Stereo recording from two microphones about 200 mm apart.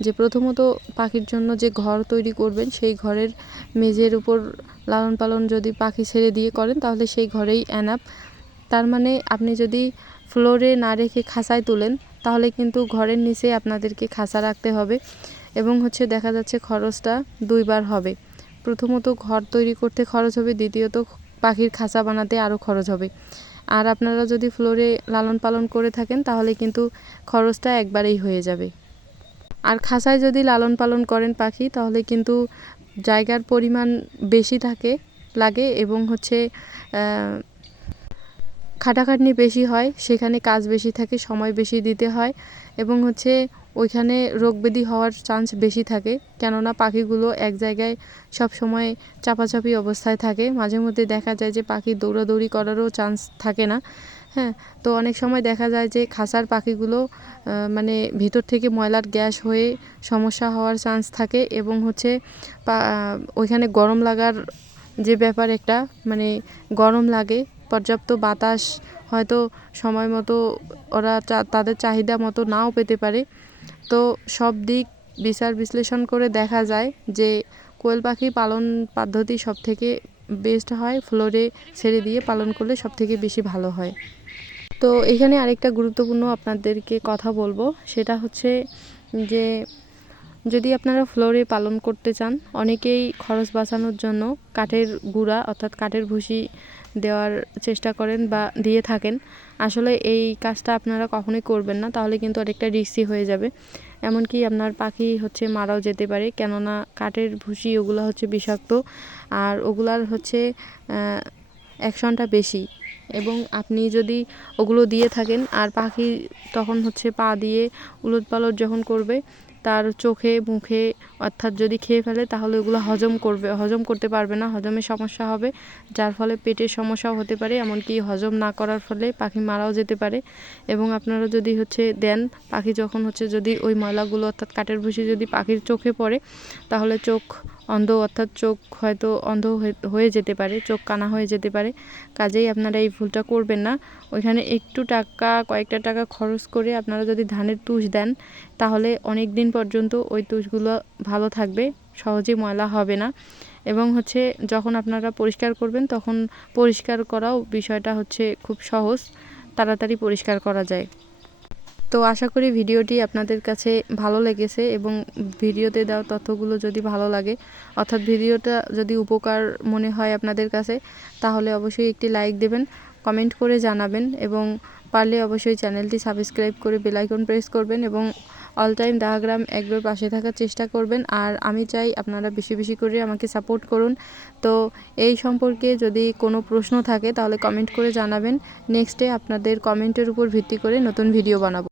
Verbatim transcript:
যে প্রথমত পাখির জন্য যে ঘর তৈরি করবেন সেই ঘরের মেঝের উপর লালন পালন যদি পাখি ছেড়ে দিয়ে করেন তাহলে সেই ঘরেই এনাফ। তার মানে আপনি যদি ফ্লোরে না রেখে খাঁচায় তুলেন তাহলে কিন্তু ঘরের নিচে আপনাদেরকে খাঁচা রাখতে হবে এবং হচ্ছে দেখা যাচ্ছে খরচটা দুইবার হবে। প্রথমত ঘর তৈরি করতে খরচ হবে, দ্বিতীয়ত পাখির খাঁচা বানাতে আরও খরচ হবে। আর আপনারা যদি ফ্লোরে লালন পালন করে থাকেন তাহলে কিন্তু খরচটা একবারেই হয়ে যাবে। আর খাঁচায় যদি লালন পালন করেন পাখি তাহলে কিন্তু জায়গার পরিমাণ বেশি থাকে লাগে এবং হচ্ছে খাটাখাটনি বেশি হয়, সেখানে কাজ বেশি থাকে, সময় বেশি দিতে হয় এবং হচ্ছে ওইখানে রোগব্যাধি হওয়ার চান্স বেশি থাকে, কেননা পাখিগুলো এক জায়গায় সব সময় চাপাচাপি অবস্থায় থাকে। মাঝে মধ্যে দেখা যায় যে পাখি দৌড়াদৌড়ি করারও চান্স থাকে না। হ্যাঁ, তো অনেক সময় দেখা যায় যে খাঁচার পাখিগুলো মানে ভিতর থেকে ময়লার গ্যাস হয়ে সমস্যা হওয়ার চান্স থাকে এবং হচ্ছে ওইখানে গরম লাগার যে ব্যাপার একটা মানে গরম লাগে, পর্যাপ্ত বাতাস হয়তো সময় মতো ওরা তাদের চাহিদা মতো নাও পেতে পারে। তো সব দিক বিচার বিশ্লেষণ করে দেখা যায় যে কোয়েল পাখি পালন পদ্ধতি সব থেকে বেস্ট হয়, ফ্লোরে ছেড়ে দিয়ে পালন করলে সব থেকে বেশি ভালো হয়। তো এখানে আরেকটা গুরুত্বপূর্ণ আপনাদেরকে কথা বলবো, সেটা হচ্ছে যে যদি আপনারা ফ্লোরে পালন করতে চান, অনেকেই খরচ বাঁচানোর জন্য কাঠের গুঁড়া অর্থাৎ কাঠের ভুসি দেওয়ার চেষ্টা করেন বা দিয়ে থাকেন। আসলে এই কাজটা আপনারা কখনোই করবেন না, তাহলে কিন্তু অনেকটা রিস্কি হয়ে যাবে, এমনকি আপনার পাখি হচ্ছে মারাও যেতে পারে, কেননা কাঠের ভুসি ওগুলো হচ্ছে বিষাক্ত আর ওগুলার হচ্ছে অ্যাকশনটা বেশি এবং আপনি যদি ওগুলো দিয়ে থাকেন আর পাখি তখন হচ্ছে পা দিয়ে উলটপালট যখন করবে তার চোখে মুখে অর্থাৎ যদি খেয়ে ফেলে তাহলে ওগুলো হজম করবে হজম করতে পারবে না, হজমের সমস্যা হবে, যার ফলে পেটের সমস্যাও হতে পারে, এমনকি হজম না করার ফলে পাখি মারাও যেতে পারে। এবং আপনারা যদি হচ্ছে দেন পাখি যখন হচ্ছে যদি ওই ময়লাগুলো অর্থাৎ কাঠের ভুসি যদি পাখির চোখে পড়ে তাহলে চোখ অন্ধ অর্থাৎ চোখ হয়তো অন্ধ হয়ে যেতে পারে, চোখ কানা হয়ে যেতে পারে। কাজেই আপনারা এই ভুলটা করবেন না। ওইখানে একটু টাকা কয়েকটা টাকা খরচ করে আপনারা যদি ধানের তুষ দেন তাহলে অনেক দিন পর্যন্ত ওই তুষগুলো ভালো থাকবে, সহজেই ময়লা হবে না। এবং হচ্ছে যখন আপনারা পরিষ্কার করবেন তখন পরিষ্কার করাও বিষয়টা হচ্ছে খুব সহজ, তাড়াতাড়ি পরিষ্কার করা যায়। তো আশা করি ভিডিওটি আপনাদের কাছে ভালো লেগেছে এবং ভিডিওতে দেওয়া তথ্যগুলো যদি ভালো লাগে অর্থাৎ ভিডিওটা যদি উপকার মনে হয় আপনাদের কাছে তাহলে অবশ্যই একটি লাইক দেবেন, কমেন্ট করে জানাবেন এবং পারলে অবশ্যই চ্যানেলটি সাবস্ক্রাইব করে বেল আইকন প্রেস করবেন এবং অল টাইম দাহাগ্রাম একবার পাশে থাকার চেষ্টা করবেন। আর আমি চাই আপনারা বেশি বেশি করে আমাকে সাপোর্ট করুন। তো এই সম্পর্কে যদি কোনো প্রশ্ন থাকে তাহলে কমেন্ট করে জানাবেন, নেক্সটে আপনাদের কমেন্টের উপর ভিত্তি করে নতুন ভিডিও বানাবো।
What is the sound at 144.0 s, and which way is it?
Speech, 10° right (ahead or behind).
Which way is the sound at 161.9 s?
15° right (ahead or behind).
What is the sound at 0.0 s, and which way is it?
Speech, 20° right (ahead or behind).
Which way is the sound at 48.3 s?
15° right (ahead or behind).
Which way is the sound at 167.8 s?
10° right (ahead or behind).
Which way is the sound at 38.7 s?
15° right (ahead or behind).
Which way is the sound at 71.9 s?
15° right (ahead or behind).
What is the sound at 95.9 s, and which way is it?
Speech, 10° right (ahead or behind).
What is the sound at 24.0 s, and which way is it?
Speech, 15° right (ahead or behind).